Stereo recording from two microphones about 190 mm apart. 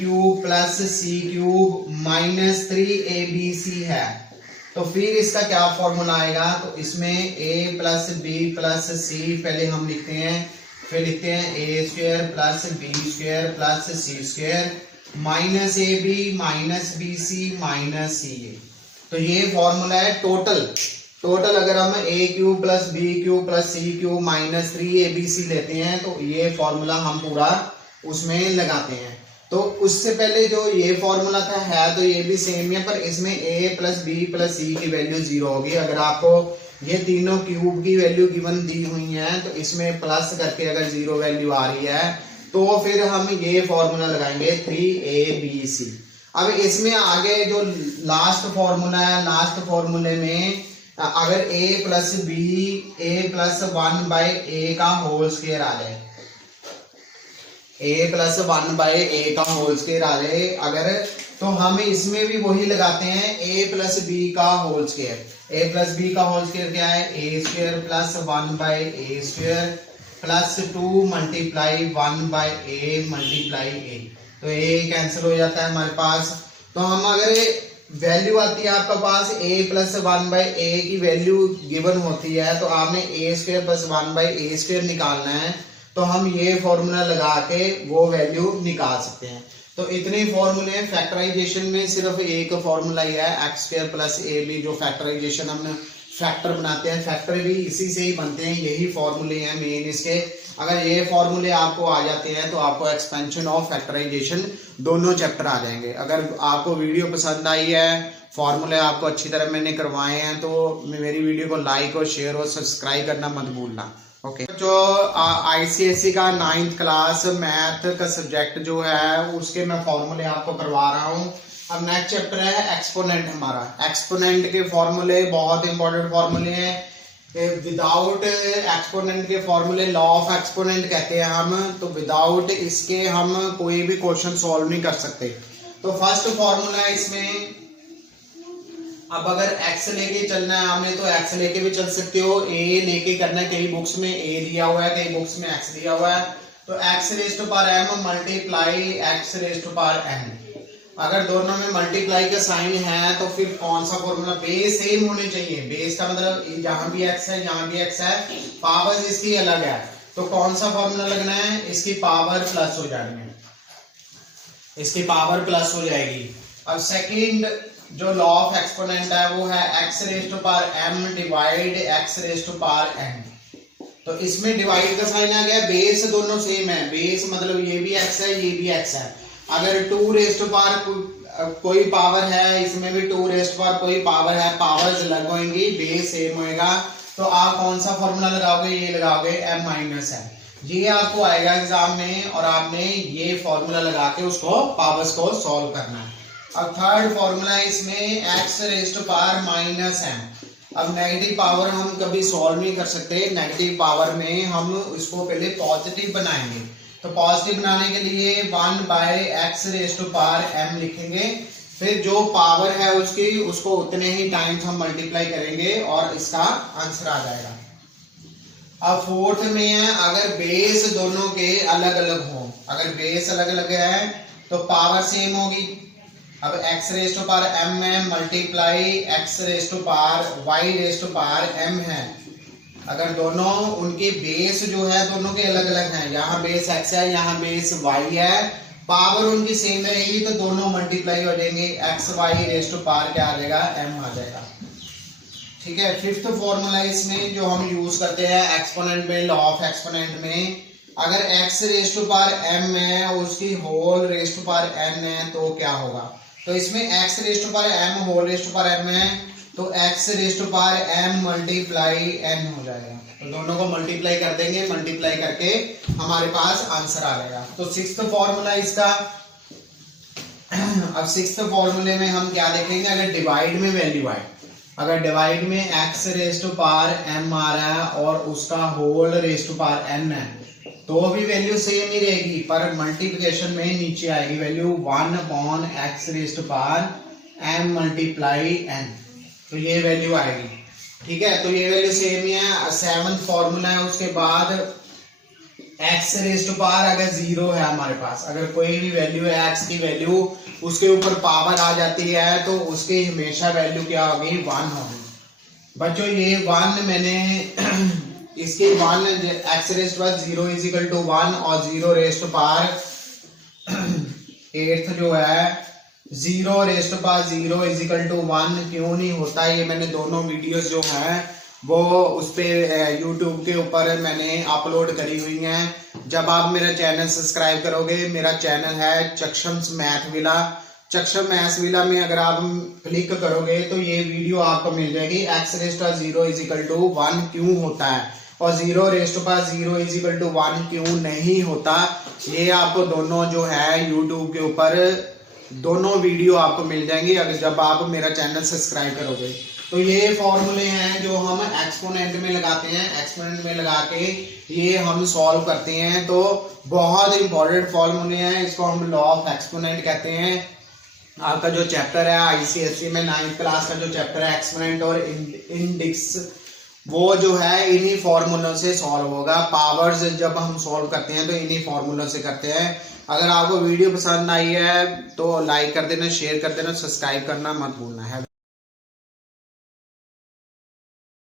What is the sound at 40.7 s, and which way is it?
A man's voice, 15° right (ahead or behind).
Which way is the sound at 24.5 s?
15° right (ahead or behind).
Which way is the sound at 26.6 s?
Centre (ahead or behind).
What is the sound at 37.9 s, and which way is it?
A man's voice, 20° right (ahead or behind).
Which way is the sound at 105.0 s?
15° right (ahead or behind).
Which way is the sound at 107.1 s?
Centre (ahead or behind).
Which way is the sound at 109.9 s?
15° right (ahead or behind).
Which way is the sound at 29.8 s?
15° right (ahead or behind).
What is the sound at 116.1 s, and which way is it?
Speech, 15° right (ahead or behind).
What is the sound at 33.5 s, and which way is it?
A man's voice, 20° right (ahead or behind).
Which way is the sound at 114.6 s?
Centre (ahead or behind).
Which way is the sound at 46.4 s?
20° right (ahead or behind).